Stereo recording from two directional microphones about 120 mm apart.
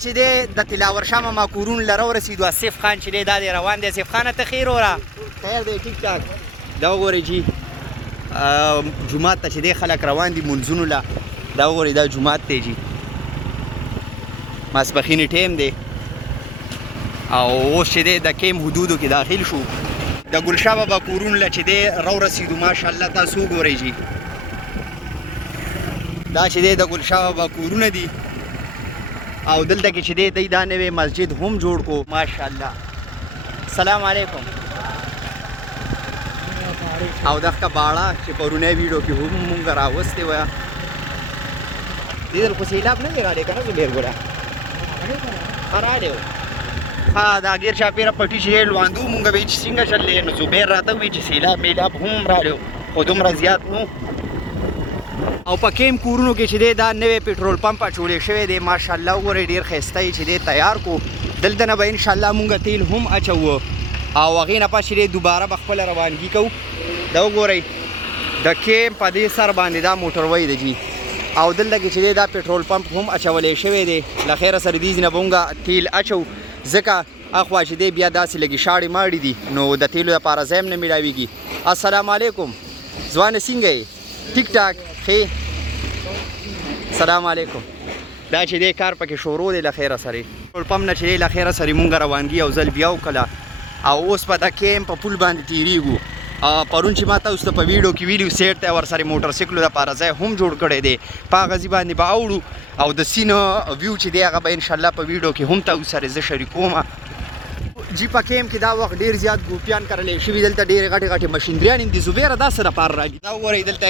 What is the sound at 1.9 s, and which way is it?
Speech, 35° right (ahead or behind).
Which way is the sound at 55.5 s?
20° left (ahead or behind).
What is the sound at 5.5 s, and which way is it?
Speech, 35° right (ahead or behind).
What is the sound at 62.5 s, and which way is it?
Speech, 85° right.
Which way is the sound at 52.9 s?
50° left (ahead or behind).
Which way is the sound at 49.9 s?
20° left (ahead or behind).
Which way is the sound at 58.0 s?
20° right (ahead or behind).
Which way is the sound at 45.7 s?
65° right (ahead or behind).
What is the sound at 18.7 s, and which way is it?
Speech, 35° left (ahead or behind).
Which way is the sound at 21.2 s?
65° left (ahead or behind).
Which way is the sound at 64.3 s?
55° right (ahead or behind).